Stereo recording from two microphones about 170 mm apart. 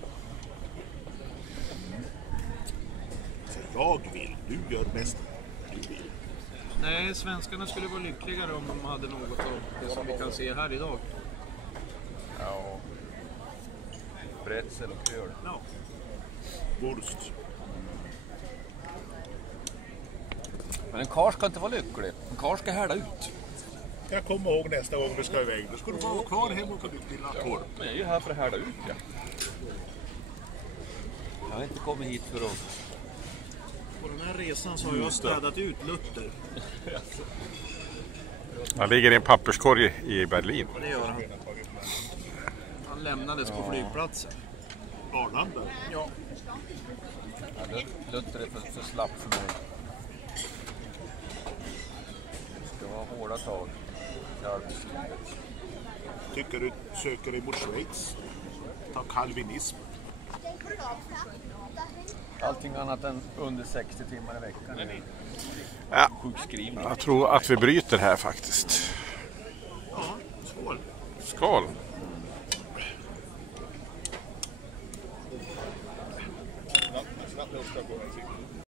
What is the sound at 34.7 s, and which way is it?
Speech, 30° left (ahead or behind).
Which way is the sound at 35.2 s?
25° left (ahead or behind).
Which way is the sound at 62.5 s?
20° right (ahead or behind).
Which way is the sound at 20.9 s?
25° right (ahead or behind).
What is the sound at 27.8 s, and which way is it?
Speech, 35° right (ahead or behind).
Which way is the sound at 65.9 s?
5° right (ahead or behind).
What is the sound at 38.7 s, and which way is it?
Speech, centre (ahead or behind).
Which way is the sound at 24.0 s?
50° left (ahead or behind).